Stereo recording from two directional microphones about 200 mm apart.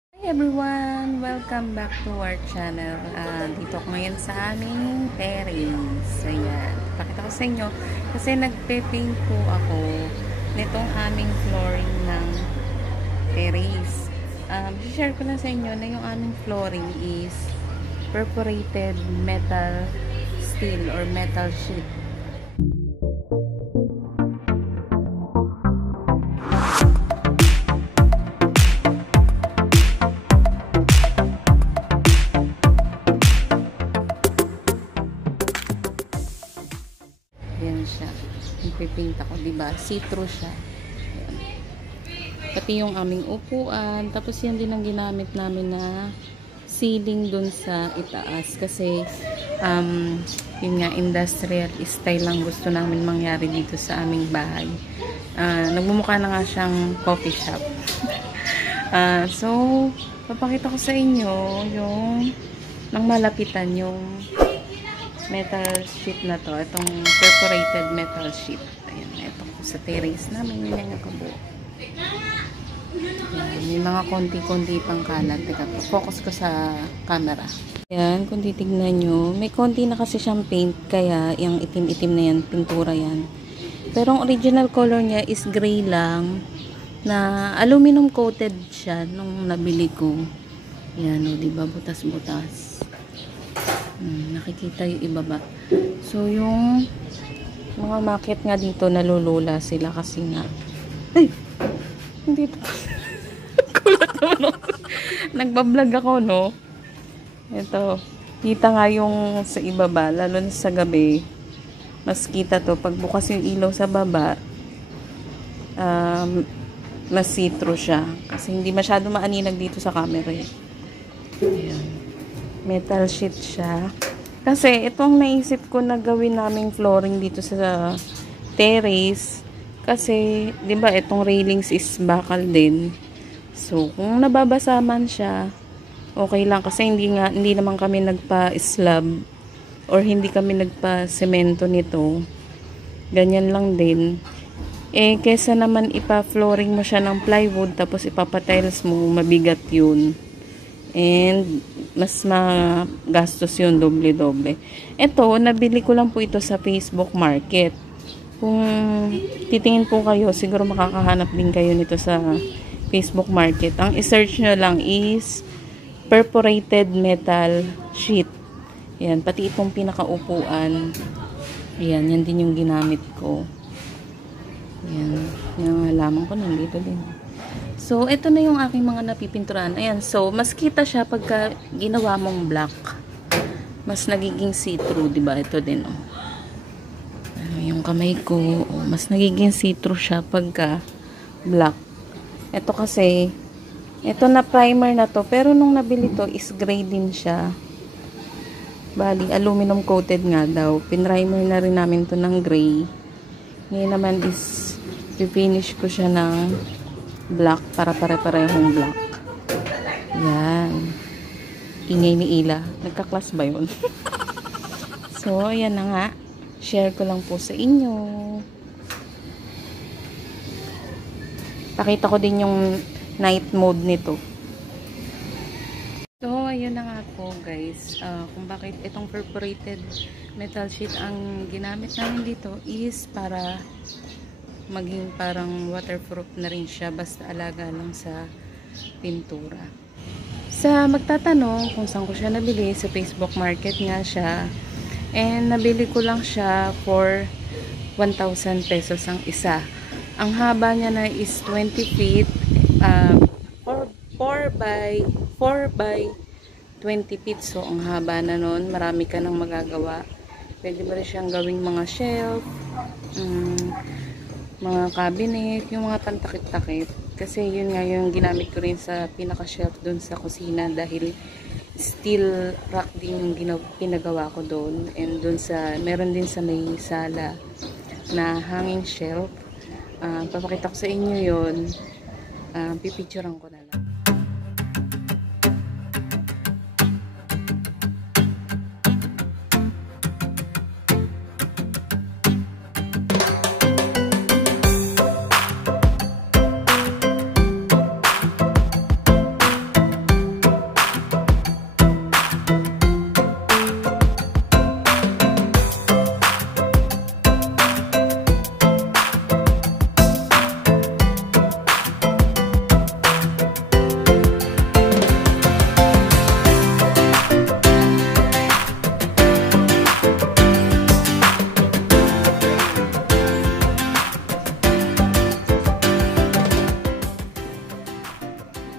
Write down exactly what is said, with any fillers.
Hi everyone! Welcome back to our channel. Uh, dito ako ngayon sa aming terrace. Ayan. Pakita ko sa inyo. Kasi nagpe-paint po ako nitong aming flooring ng terrace. Um, share ko lang sa inyo na yung aming flooring is perforated metal steel or metal sheet. Ayan siya. Nagpipint ako, diba? See-through siya. Ayan. Pati yung aming upuan. Tapos yan din ang ginamit namin na ceiling dun sa itaas. Kasi, um, yun nga, industrial style lang gusto namin mangyari dito sa aming bahay. Uh, nagmumukha na nga siyang coffee shop. uh, so, papakita ko sa inyo yung nang malapitan yung metal sheet na to. Itong perforated metal sheet. Ayan, ito sa terrace namin. Yun yung nakabuo. Ayan, may mga konti-konti pang kalat. Teka po, focus ko sa camera. Ayan, kung titignan nyo, may konti na kasi siyang paint. Kaya, yung itim-itim na yan, pintura yan. Pero ang original color niya is gray lang. Na aluminum coated siya nung nabili ko. Ayan, o, diba? Butas-butas. Hmm, nakikita yung ibaba. So, yung mga market nga dito, nalulula sila kasi nga. Ay! Hindi ito. Kulat naman ako. Nagbablog ako, no? Ito. Kita nga yung sa ibaba, lalo na sa gabi. Mas kita to. Pag bukas yung ilaw sa baba, um, mas see-through siya. Kasi hindi masyado maaninag dito sa camera eh. Ayan. Metal sheet siya. Kasi itong naisip ko na gawin naming flooring dito sa terrace. Kasi, di ba, itong railings is bakal din. So, kung nababasa man siya, okay lang. Kasi hindi nga, hindi naman kami nagpa-slab or hindi kami nagpa-semento nito. Ganyan lang din. Eh, kesa naman ipa-flooring mo siya ng plywood tapos ipapa-tiles mo, mabigat yun. And, mas magastos yun, doble-doble. Ito, nabili ko lang po ito sa Facebook Market. Kung titingin po kayo, siguro makakahanap din kayo nito sa Facebook Market. Ang i-search nyo lang is perforated metal sheet. Yan, pati itong pinakaupuan. Yan, yan din yung ginamit ko. Yan, yung halaman ko nandito din. So, ito na yung aking mga napipinturan. Ayan, so, mas kita siya pagka ginawa mong black. Mas nagiging see-through, diba? Ito din, oh. Ano, yung kamay ko, oh, mas nagiging see-through siya pagka black. Ito kasi, ito na primer na to, pero nung nabili to, is gray din siya. Bali, aluminum coated nga daw. Pinrimer na rin namin to ng gray. Ngayon naman is, pipinish ko siya ng black para pare-parehong black. Yan. Ingay ni Ila. Nagka-class ba yun? So, ayan na nga. Share ko lang po sa inyo. Pakita ko din yung night mode nito. So, ayun na nga po guys. Uh, kung bakit itong perforated metal sheet ang ginamit namin dito is para maging parang waterproof na rin siya basta alaga lang sa pintura. Sa magtatanong kung saan ko siya nabili, sa Facebook Market nga siya. And nabili ko lang siya for one thousand pesos ang isa. Ang haba niya na is twenty feet. Uh, four by twenty feet. So, ang haba na nun. Marami ka nang magagawa. Pwede ba rin siyang gawing mga shelf, um, mga cabinet, yung mga pantakip-takip. Kasi yun nga yung ginamit ko rin sa pinaka-shelf dun sa kusina dahil steel rack din yung pinagawa ko dun. And dun sa, meron din sa may sala na hanging shelf. Uh, papakita ko sa inyo yun. Uh, pipicturean ko na lang.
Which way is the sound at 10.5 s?
15° left (ahead or behind).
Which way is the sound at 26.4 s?
Centre (ahead or behind).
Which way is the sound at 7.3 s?
10° left (ahead or behind).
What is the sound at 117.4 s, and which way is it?
A woman's voice, centre (ahead or behind).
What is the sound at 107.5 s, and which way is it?
A woman's voice, centre (ahead or behind).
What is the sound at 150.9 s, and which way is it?
A woman's voice, 15° left (ahead or behind).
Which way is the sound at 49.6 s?
5° right (ahead or behind).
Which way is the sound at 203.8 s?
5° left (ahead or behind).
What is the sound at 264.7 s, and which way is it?
Speech, centre (ahead or behind).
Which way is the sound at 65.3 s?
5° left (ahead or behind).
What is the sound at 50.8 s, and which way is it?
A woman's voice, 5° left (ahead or behind).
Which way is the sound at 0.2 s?
10° left (ahead or behind).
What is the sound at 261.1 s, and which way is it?
Speech, centre (ahead or behind).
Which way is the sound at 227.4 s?
5° left (ahead or behind).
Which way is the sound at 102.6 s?
Centre (ahead or behind).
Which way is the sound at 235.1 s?
5° right (ahead or behind).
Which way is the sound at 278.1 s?
Centre (ahead or behind).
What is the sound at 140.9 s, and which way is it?
A woman's voice, 5° left (ahead or behind).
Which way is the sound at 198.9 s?
Centre (ahead or behind).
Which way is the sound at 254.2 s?
Centre (ahead or behind).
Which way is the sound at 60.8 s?
10° left (ahead or behind).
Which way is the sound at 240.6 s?
Centre (ahead or behind).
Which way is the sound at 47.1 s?
25° right (ahead or behind).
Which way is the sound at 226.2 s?
5° left (ahead or behind).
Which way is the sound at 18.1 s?
10° right (ahead or behind).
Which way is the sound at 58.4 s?
5° left (ahead or behind).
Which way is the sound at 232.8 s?
5° right (ahead or behind).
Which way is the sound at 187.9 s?
5° left (ahead or behind).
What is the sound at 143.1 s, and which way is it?
A woman's voice, 5° left (ahead or behind).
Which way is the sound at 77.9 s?
Centre (ahead or behind).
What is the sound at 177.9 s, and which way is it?
A woman's voice, centre (ahead or behind).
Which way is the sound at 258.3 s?
Centre (ahead or behind).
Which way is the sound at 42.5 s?
30° right (ahead or behind).